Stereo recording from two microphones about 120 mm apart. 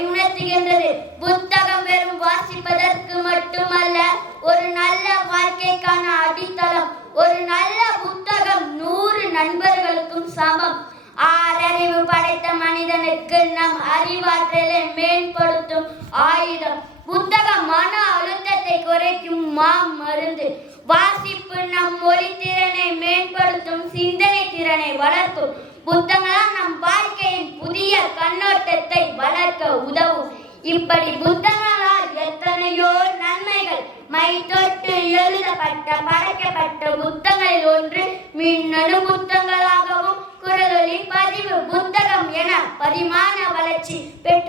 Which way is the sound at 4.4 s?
5° left (ahead or behind).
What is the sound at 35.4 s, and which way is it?
A woman's voice, 15° left (ahead or behind).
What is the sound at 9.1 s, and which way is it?
Child singing, 5° left (ahead or behind).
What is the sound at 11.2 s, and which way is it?
A woman's voice, 5° left (ahead or behind).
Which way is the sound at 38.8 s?
35° right (ahead or behind).